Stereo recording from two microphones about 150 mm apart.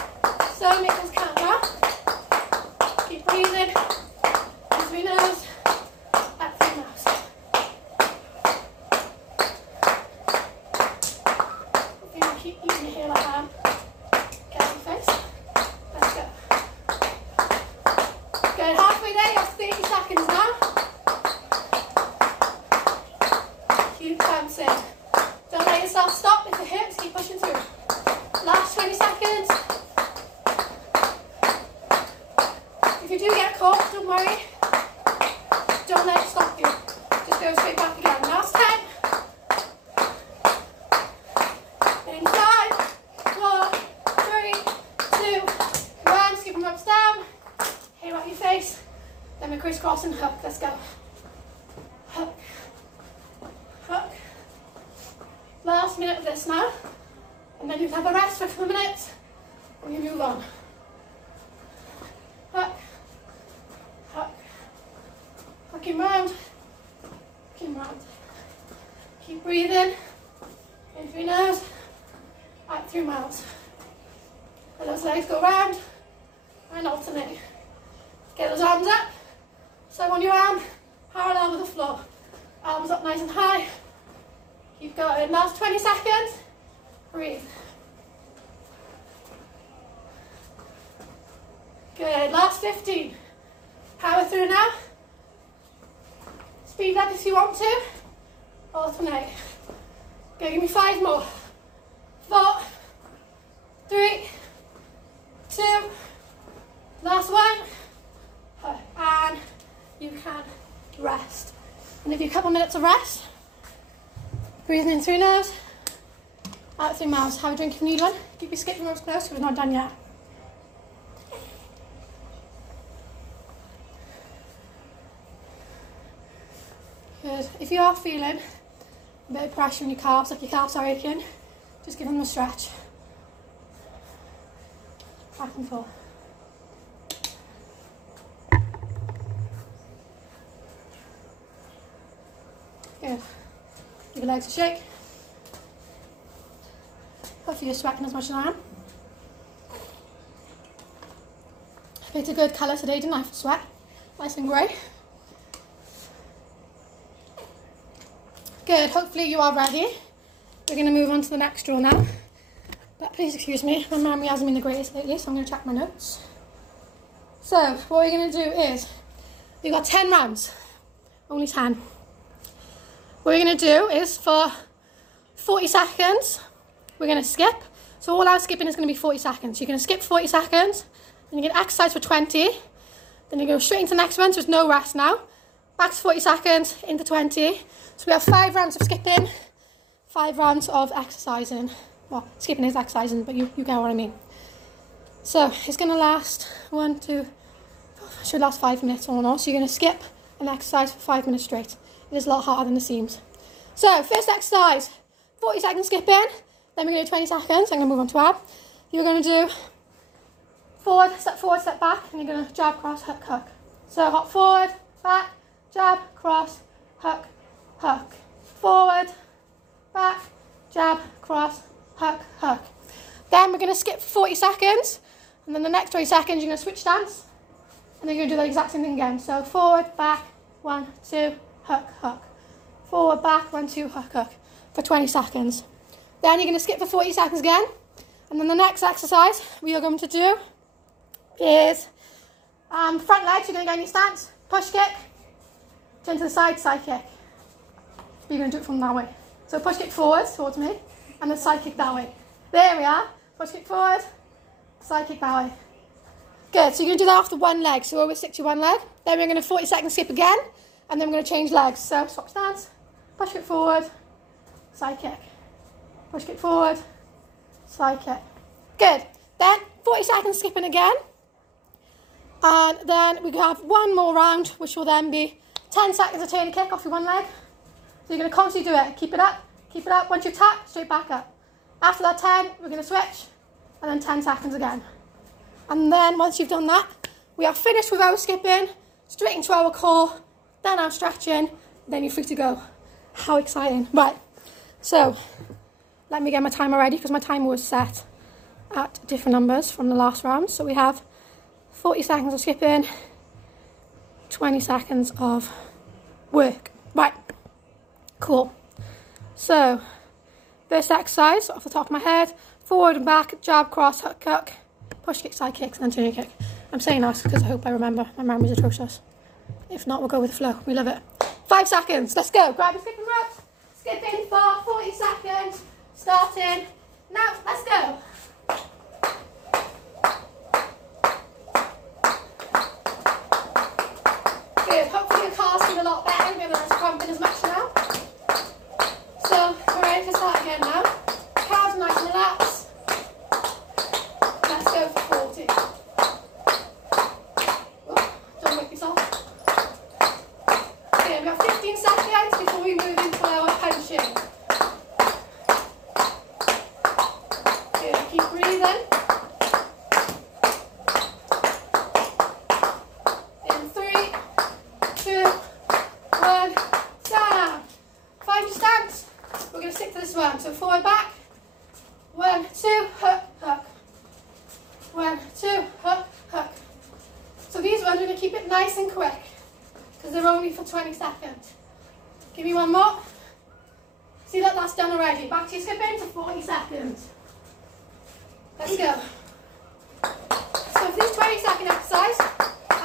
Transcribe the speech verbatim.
So make this count down. Keep breathing. In through nose, out through nose. If you keep using your heel like arm, get out your face. Let's go. Good, halfway there, you have thirty seconds now. Keep bouncing. Don't let yourself stop. If it hurts, keep pushing through. Last twenty seconds. If you do get caught, don't worry. Don't let it stop you. Just go straight back again. Last ten. In five, four, three, two, one. Scoop them ups down. Heel up your face. Then we crisscross and hook. Let's go. Hook. Hook. Last minute of this now. And then you can have a rest for a couple of minutes. And you move on. Hook. Hook. Hooking round. Hooking round. Keep breathing. In through nose. Out through mouth. Let those legs go round. And alternate. Get those arms up. So on your arm, parallel with the floor. Arms up nice and high. Keep going. Last twenty seconds. Breathe. Good. Last fifteen. Power through now. Speed up if you want to. Alternate. Go, give me five more. Four. Three. Two. Last one. And you can rest. And give you a couple minutes of rest. Breathing in through nose. Out through mouth. Have a drink if you need one. Keep your skipping ropes close because we're not done yet. Good. If you are feeling a bit of pressure in your calves, like your calves are aching, just give them a stretch. Back and forth. Good. Give your legs a shake. Hopefully you're sweating as much as I am. I picked a good colour today, didn't I, for sweat? Nice and grey. Good, hopefully you are ready. We're going to move on to the next drill now. But please excuse me, my memory hasn't been the greatest lately, so I'm going to check my notes. So, what we're going to do is, we've got ten rounds. Only ten. What we're going to do is for forty seconds, we're going to skip. So all our skipping is going to be forty seconds. You're going to skip forty seconds, then you get exercise for twenty, then you go straight into the next one, so there's no rest now. Back to forty seconds, into twenty. So we have five rounds of skipping, five rounds of exercising. Well, skipping is exercising, but you, you get what I mean. So it's going to last one, two, should last five minutes or not. So you're going to skip and exercise for five minutes straight. It is a lot harder than it seems. So, first exercise, forty seconds skipping, then we're going to do twenty seconds. I'm going to move on to ab. You're going to do forward, step forward, step back, and you're going to jab, cross, hook, hook. So hop forward, back, jab, cross, hook, hook. Forward, back, jab, cross, hook, hook. Then we're going to skip for forty seconds, and then the next twenty seconds you're going to switch stance, and then you're going to do the exact same thing again. So forward, back, one, two, hook, hook. Forward, back, one, two, hook, hook for twenty seconds. Then you're going to skip for forty seconds again, and then the next exercise we are going to do is um, front legs. You're going to get in your stance, push kick, turn to the side, side kick. You're going to do it from that way. So push kick forwards towards me, and then side kick that way. There we are. Push kick forward, side kick that way. Good. So you're going to do that after one leg. So always stick to one leg. Then we're going to forty seconds skip again, and then we're going to change legs. So swap stance, push kick forward, side kick. Push kick forward, side kick. Good. Then forty seconds skipping again. And then we have one more round, which will then be ten seconds of turn kick off your one leg. So you're going to constantly do it. Keep it up, keep it up. Once you tap, straight back up. After that ten, we're going to switch, and then ten seconds again. And then once you've done that, we are finished with our skipping, straight into our core, then our stretching, then you're free to go. How exciting. Right, so let me get my timer ready, because my timer was set at different numbers from the last round. So we have forty seconds of skipping, twenty seconds of work. Right, cool. So first exercise, off the top of my head, forward and back, jab, cross, hook, hook, push kick, side kicks, and then turning kick. I'm saying that because I hope I remember. My memory's atrocious. If not, we'll go with the flow. We love it. Five seconds. Let's go. Grab your skipping ropes. Skipping for forty seconds. Starting now. Let's go. Good. Hopefully your car's doing a lot better. Maybe not cramping as much now. So we're ready to start again now. Calves nice and relaxed. Let's go for forty. Oh, don't wake yourself. Okay, we've got fifteen seconds before we move into our punching. Good, keep breathing. In three, two, one, stand. Find your stance. We're going to stick to this one. So forward, back. One, two, hook, hook. One, two, hook, hook. So these ones, we're going to keep it nice and quick, because they're only for twenty seconds. Give me one more. See that that's done already. Back to your skipping for forty seconds. Let's go. So for this twenty second exercise,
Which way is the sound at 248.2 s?
20° left (ahead or behind).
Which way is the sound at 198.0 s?
25° left (ahead or behind).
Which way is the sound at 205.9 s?
25° left (ahead or behind).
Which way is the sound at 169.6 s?
40° left (ahead or behind).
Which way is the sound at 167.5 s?
25° left (ahead or behind).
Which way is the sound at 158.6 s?
25° left (ahead or behind).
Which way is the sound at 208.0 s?
25° left (ahead or behind).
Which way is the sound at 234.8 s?
25° left (ahead or behind).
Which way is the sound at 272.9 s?
35° left (ahead or behind).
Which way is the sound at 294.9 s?
40° left (ahead or behind).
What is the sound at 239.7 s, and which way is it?
A woman's voice, 35° left (ahead or behind).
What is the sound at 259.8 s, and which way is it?
A woman's voice, 25° left (ahead or behind).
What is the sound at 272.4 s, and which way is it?
Child singing, 30° left (ahead or behind).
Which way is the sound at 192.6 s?
40° right (ahead or behind).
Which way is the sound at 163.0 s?
85° left.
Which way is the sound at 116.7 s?
30° left (ahead or behind).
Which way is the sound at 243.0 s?
25° left (ahead or behind).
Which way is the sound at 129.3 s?
20° left (ahead or behind).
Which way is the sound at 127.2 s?
20° left (ahead or behind).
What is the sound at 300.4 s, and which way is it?
A woman's voice, 10° left (ahead or behind).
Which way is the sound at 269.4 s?
30° left (ahead or behind).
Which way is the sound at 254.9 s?
20° left (ahead or behind).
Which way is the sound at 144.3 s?
20° left (ahead or behind).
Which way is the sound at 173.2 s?
5° left (ahead or behind).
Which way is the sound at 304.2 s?
10° left (ahead or behind).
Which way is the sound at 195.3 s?
25° left (ahead or behind).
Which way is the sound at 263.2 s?
20° left (ahead or behind).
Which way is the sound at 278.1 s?
25° left (ahead or behind).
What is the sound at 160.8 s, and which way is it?
A woman's voice, 50° left (ahead or behind).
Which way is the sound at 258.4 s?
25° left (ahead or behind).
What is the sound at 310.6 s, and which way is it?
A woman's voice, 10° left (ahead or behind).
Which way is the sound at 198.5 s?
40° right (ahead or behind).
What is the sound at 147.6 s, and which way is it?
A woman's voice, 20° left (ahead or behind).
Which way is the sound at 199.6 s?
45° right (ahead or behind).